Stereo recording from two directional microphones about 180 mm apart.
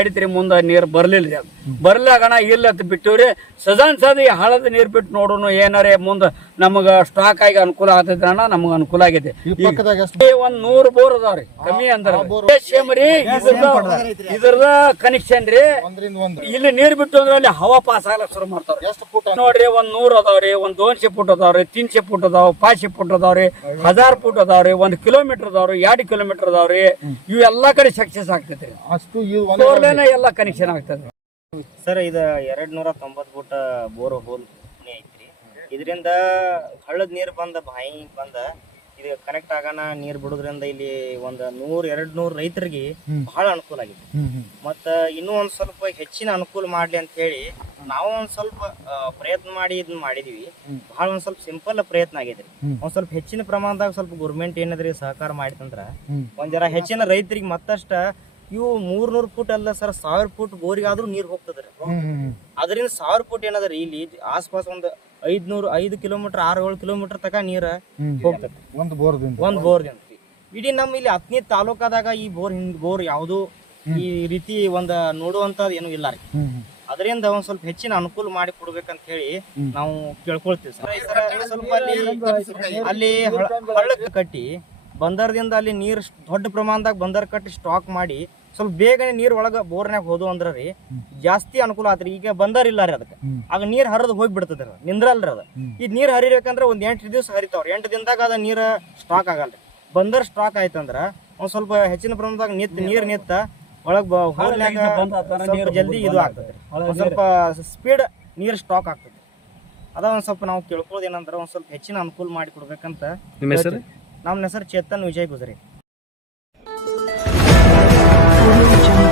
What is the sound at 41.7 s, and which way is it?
Speech, 10° right (ahead or behind).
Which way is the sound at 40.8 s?
40° right (ahead or behind).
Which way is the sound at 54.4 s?
30° right (ahead or behind).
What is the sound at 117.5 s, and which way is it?
Music, centre (ahead or behind).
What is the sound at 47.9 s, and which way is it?
Speech, 30° right (ahead or behind).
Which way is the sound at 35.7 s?
35° right (ahead or behind).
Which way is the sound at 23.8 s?
40° right (ahead or behind).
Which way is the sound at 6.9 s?
40° right (ahead or behind).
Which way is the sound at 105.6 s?
35° right (ahead or behind).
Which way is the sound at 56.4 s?
40° right (ahead or behind).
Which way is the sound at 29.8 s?
40° right (ahead or behind).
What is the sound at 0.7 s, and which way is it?
Speech, 40° right (ahead or behind).